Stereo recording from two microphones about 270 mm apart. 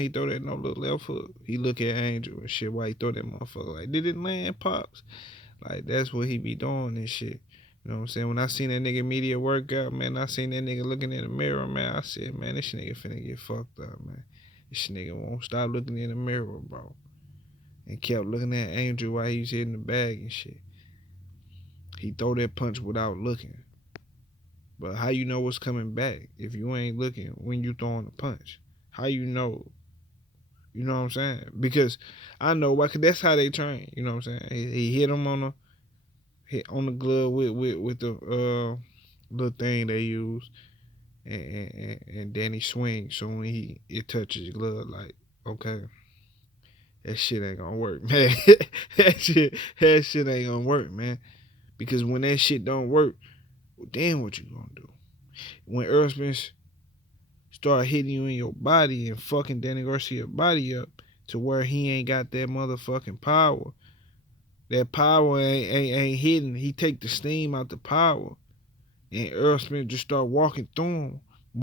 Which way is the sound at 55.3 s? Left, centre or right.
Centre.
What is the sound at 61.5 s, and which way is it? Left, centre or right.
Speech, centre.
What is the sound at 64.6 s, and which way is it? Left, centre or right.
Speech, centre.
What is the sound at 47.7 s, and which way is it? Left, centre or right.
Speech, left.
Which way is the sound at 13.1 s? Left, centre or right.
Left.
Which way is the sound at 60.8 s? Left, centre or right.
Centre.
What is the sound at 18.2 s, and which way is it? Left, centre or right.
Speech, left.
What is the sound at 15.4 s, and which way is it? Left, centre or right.
Speech, centre.